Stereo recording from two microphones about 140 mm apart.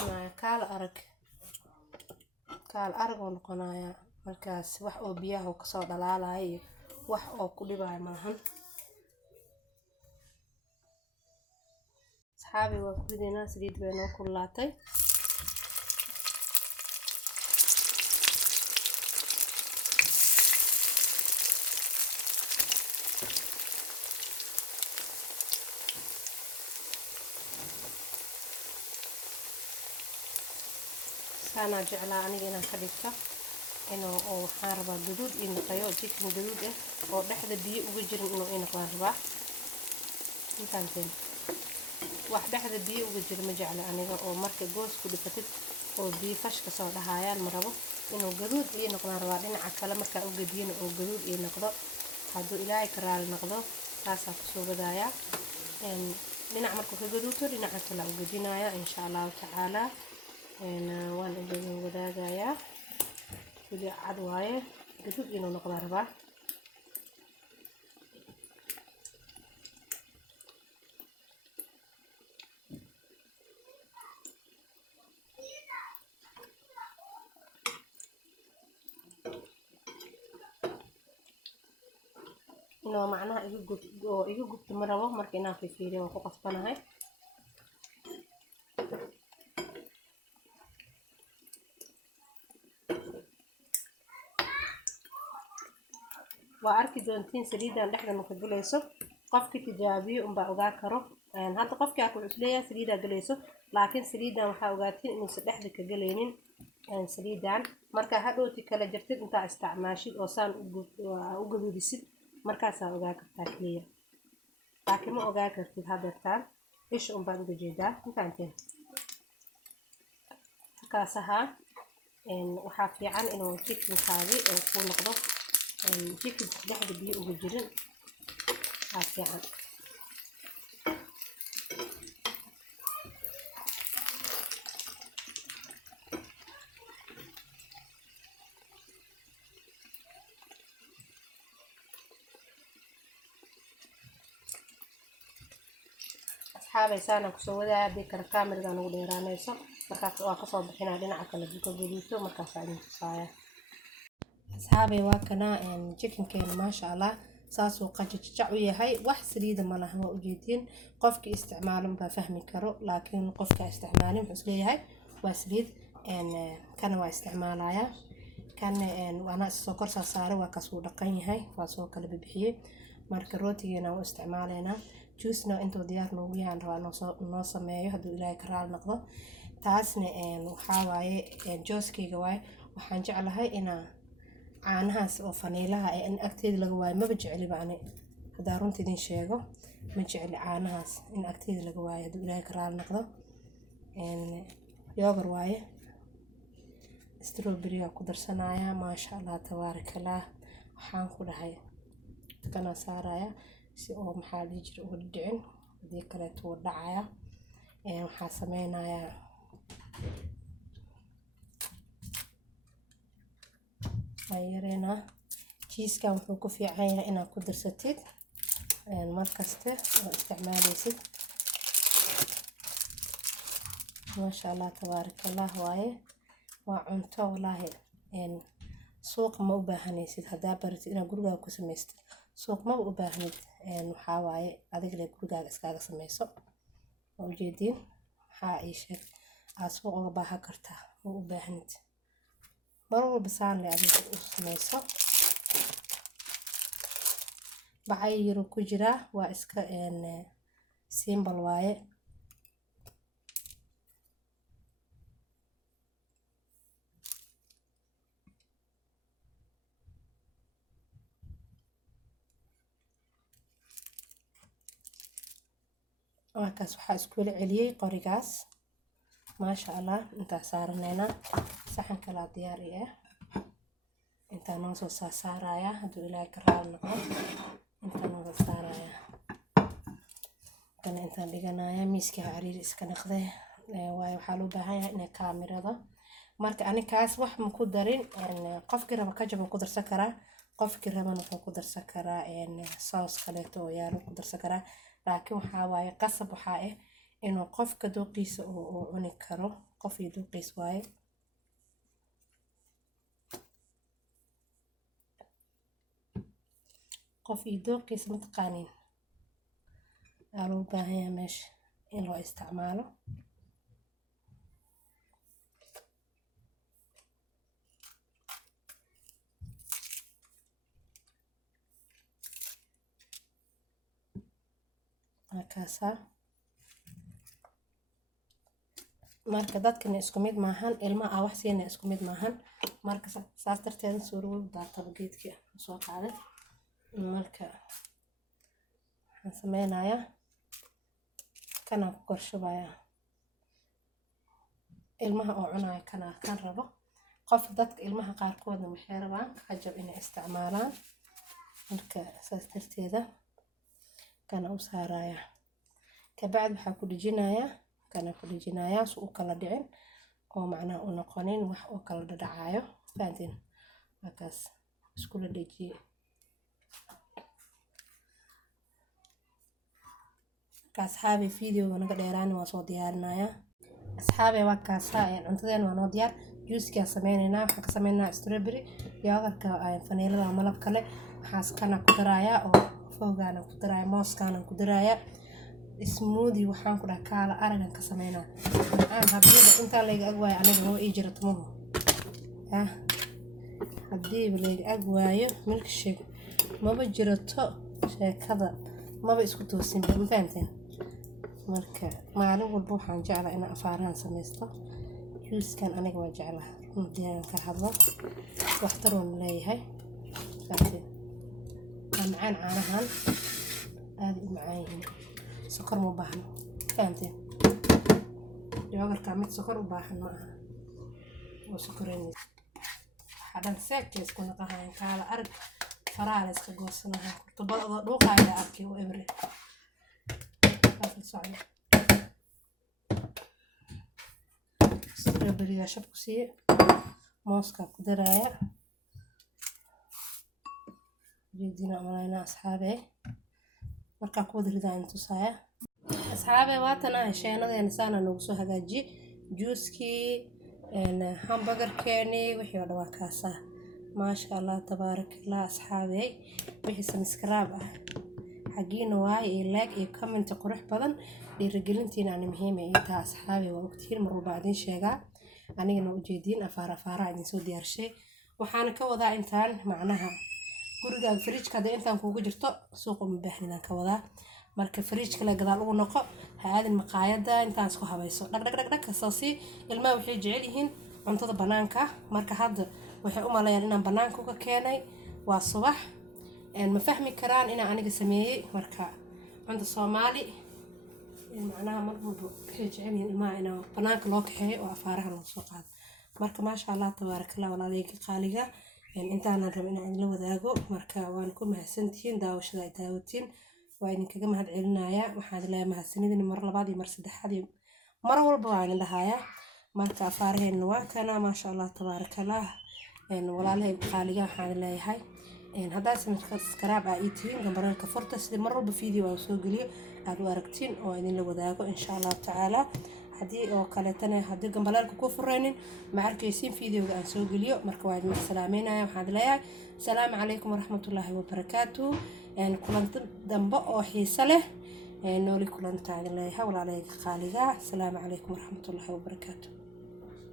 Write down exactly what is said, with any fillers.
noqonayaa kaal arag kaal arag oo noqonayaa markaas wax oo biyaha ka soo dhalaalay wax oo ku dhibay malahan saxaabi waa ku ridina saliid weyn oo kulaatay أنا جعلها أنا هنا كذا إنه أو حاربة جدود إنه قيود chicken جدود إيه أو لحظة بيجي وجر إنه إنه قاربة مثلاً واحد لحظة بيجي وجر مجعله أنا أو مركز جوز كل فتت أو بيفش كسر هاي المربو إنه جدود إنه قاربة لين عكلا مركز أو جدين أو جدود إنه قضاء هذا إلهي كرال نقضاء راسه كسر بداية إن لين عمركم في جدود لين عكلا أو جدينايا إن شاء الله تعالى أنا وأنا أجيب وداعية ودي عدواية جدود إنه نقدر أربعة إنه معناه يجو جو يجو جو تمرة مركنا في فيري وقف بناهي وأركي دونتين سريدا لحظة مقبليسو قفك تجابي أم بعوجا كرو يعني هذا قفك أكل عسلية سريدا جليسو لكن سريدا وحاوجاتين إنه سلحدة كجلينين يعني سريدا مركا هذا تكلا جرتين أنت استعماشي وصان وجودي سد مركا ساوجا كتاكلية لكن ما أوجا كرتين هذا التان إيش أم بعوجا جدا مكانتين كاسها إن وحافي عن إنه تكن هذه وكون نقضه جيك لحد بيه وجرين عافية أصحابي سانا كسودا بكر كامل كانوا ديرانيسو مركز واقصوا بحنا لنا عقل بيكو جديدو مركز عادين صايا أصحابي واكنا إن chicken كان ما شاء الله ساسو قججعوية هاي واحد سريدة ما لها وجيتين قفك استعمالهم بفهم كرو لكن قفك استعمالهم حسلي هاي وسريد إن كانوا استعمالها كان إن وأنا السكر صار وكسور دقيقة هاي فاسوق اللي ببحيه ماركروتي أنا واستعمالنا جوسنا أنتو ديار نوبيا عن رأنا نص ما يهدو إلى كرال نقضة تاسنا إن وحاوي إن جوسكي جواي وحنجعلها إنا caanahaas oo faniilaha ee in agteeda laga waayo ma jeceli baani hadaa runtii idin sheego ma jeceli caanahaas in agteeda laga waayo haduu Ilaahay ka raali noqdo een yogurt waaye strawberry ku darsanaya ma sha Allah tabaarakallah waxaan ku dhahay kana saaraya si oo maxaa la jiro ugu dhicin hadii kale tuu dhacaya een waxa sameeynaya ayreena cheese-ka wuxuu ku fiican yahay inaad ku darsatid een markaste oo isticmaalaysid ma sha Allah tabaarakallah waaye waa cunto wallahi een suuq ma u baahanaysid hadaa baratid inaad gurigaaga ku sameystid suuq ma u baahanid een waxa waaye adiga le gurigaaga iskaga sameyso oo jeedin waxa ay sheeg aad suuq uga baahan kartaa oo u baahanid مرة بسان لعبة الأسميسة بعيرو كجرة وإسكا إن سيمبل واي وكاس وحاسكول عليه قريقاس ما شاء الله انت صارنا صحن كلا دياري intaan noo soo saaraya hadduu ilaahay ka raali noqdo intaan noo soo saaraya kana intaan dhiganaya miiska cariir iska naqday waayo waxaa loo baahan yahay in kaamirada marka anikaas wax ma ku darin qofkii raba ka jabo ku darsan karaa qofkii raba wuxuu ku darsan karaa sauce kaleeto oo yaalo ku darsan karaa laakiin waxa waaye qasab waxa ah inuu qofka dooqiisa uu cuni karo qof iyo dooqiis waaye qof iyo dooqiis ma taqaanin loo baahan yahay meesha in loo isticmaalo akaasa marka dadkana isku mid maahan ilmaha wax siina isku mid maahan marka saas darteed soo ruuw daata geedka soo qaaday marka waxaan sameeynayaa kana ku korshubaya ilmaha oo cunaya kana kan rabo qof dadka ilmaha qaar koodna waxay rabaan xajab inay isticmaalaan marka saas darteed kana u saaraya ka baad waxa ku dhijinaya kana ku dhijinaya soo kala dhicin oo macna u noqonin wax oo kala dhacayo faantin markaas isku la dhijiye asxaabi video naga dheeraan waa soo diyaarinaya asxaabi waa kaasa ay cuntadeen waa noo diyaar juice-ka sameeynayna waxa ka sameeynaa strawberry yogurtka ay vanilla malab kale waxa kana ku daraya oo fogaana ku daraya mooskana ku daraya smoothie waxaan ku dhax kala aragan ka sameeynaa aan habiyada inta leega agwaayo aniga oo ii jirto mooho ha hadii leega agwaayo milkshake maba jirato sheekada maba isku toosin ma fahanteen marka maalin walba waxaan jeclaa in afaaraan sameysto juice-kan aniga waa jeclaa runtii ka hadlo wax taroon leeyahay fahanteen macaan caanahan aad u macaan sokor ma baahno fahanteen yogurtka mid sokor u baahan ma aha oo sokoreen hadan seektees ku naqahay kala arag faraale iska goosanaha tubada dhuuqayda arkay oo ebre socdo strawberry shab ku sii mooska ku daraya jeedina malayna asxaabe marka ku wadrida intu saaya asxaabe waatana sheenadeena saana nagu soo hagaaji juice-ki een hamburger-keeni wixii oo dhawaa kaasa ma sha Allah tabarakallah asxaabe wixii subscribe ah حقينا واي like iyo comment qurux badan dhiirigelintiina aan muhiim ah inta asxaabi waa waqtiga mar baadin sheega anigana u jeedin afaar afaara idin soo diyaarshay waxaan ka wadaa intaan macnaha guriga fridge-ka intaan kuugu jirto suuq u baahnina ka wadaa marka fridge-ka la gadaal ugu noqo haadin maqaayada intaan isku habayso dhag dhag dhag ka soo si ilmaha waxay jecel yihiin cuntada banaanka marka hadda waxay u maleeyaan inaan banaanka ka keenay waa subax ما فهمي كران إن أنا قسميه مركا عند الصومالي معناها مربوط حج عيني الماء إنه بناك لوكحي وأفارها السوقات مركا ما شاء الله تبارك الله ولا ليك قالقة يعني أنت أنا رمينا عند لو ذاقو مركا وانكم مهسنتين داوش ذا داوتين وإنك كم هاد علنايا وحاد لا مهسنين المرة بعدي مرسد حدي مرة والبوعين لهايا مركا أفارها النواكنا ما شاء الله تبارك الله يعني ولا ليك قالقة حاد لا هاي إن هذا سمعت سكراب عائتين جنبنا كفرت سيد مرة بفيديو أو سوقلي هذا ورقتين أو إذن لو ذاكو إن شاء الله تعالى هذه أو كلتنا هذه جنبنا كفرين مع الكيسين فيديو أو سوقلي مركواعد مع سلامين يا محمد ليا السلام عليكم ورحمة الله وبركاته يعني كلنت دنبا أو حيسله إنه لكلنت على الله ولا عليك خالقة السلام عليكم ورحمة الله وبركاته.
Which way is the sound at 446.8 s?
45° right (ahead or behind).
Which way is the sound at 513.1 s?
35° right (ahead or behind).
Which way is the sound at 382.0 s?
50° right (ahead or behind).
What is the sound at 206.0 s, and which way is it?
Speech, 40° right (ahead or behind).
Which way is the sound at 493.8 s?
35° right (ahead or behind).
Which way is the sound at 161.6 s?
45° right (ahead or behind).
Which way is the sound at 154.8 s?
45° right (ahead or behind).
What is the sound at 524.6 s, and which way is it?
A woman's voice, 40° right (ahead or behind).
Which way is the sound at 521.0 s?
35° right (ahead or behind).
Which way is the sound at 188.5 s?
45° right (ahead or behind).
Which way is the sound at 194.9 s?
50° right (ahead or behind).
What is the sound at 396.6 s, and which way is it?
Speech, 35° right (ahead or behind).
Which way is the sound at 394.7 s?
50° right (ahead or behind).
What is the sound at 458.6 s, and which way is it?
A woman's voice, 40° right (ahead or behind).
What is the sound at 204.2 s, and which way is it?
Speech, 40° right (ahead or behind).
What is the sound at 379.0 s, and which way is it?
A woman's voice, 45° right (ahead or behind).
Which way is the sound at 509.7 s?
40° right (ahead or behind).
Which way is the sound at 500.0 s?
55° right (ahead or behind).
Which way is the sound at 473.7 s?
35° right (ahead or behind).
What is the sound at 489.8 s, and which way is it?
Speech, 45° right (ahead or behind).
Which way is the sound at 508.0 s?
30° right (ahead or behind).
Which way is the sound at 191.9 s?
45° right (ahead or behind).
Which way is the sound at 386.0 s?
45° right (ahead or behind).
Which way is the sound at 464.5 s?
50° right (ahead or behind).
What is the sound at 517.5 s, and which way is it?
Speech, 25° right (ahead or behind).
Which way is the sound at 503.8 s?
50° right (ahead or behind).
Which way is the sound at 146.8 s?
15° left (ahead or behind).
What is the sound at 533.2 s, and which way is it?
A woman's voice, 35° right (ahead or behind).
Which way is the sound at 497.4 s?
55° right (ahead or behind).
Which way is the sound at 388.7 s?
5° right (ahead or behind).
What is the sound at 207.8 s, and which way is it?
Speech, 50° right (ahead or behind).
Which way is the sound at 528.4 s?
35° right (ahead or behind).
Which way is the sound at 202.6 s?
50° right (ahead or behind).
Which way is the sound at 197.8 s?
45° right (ahead or behind).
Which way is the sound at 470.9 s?
45° right (ahead or behind).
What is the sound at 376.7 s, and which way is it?
A woman's voice, 45° right (ahead or behind).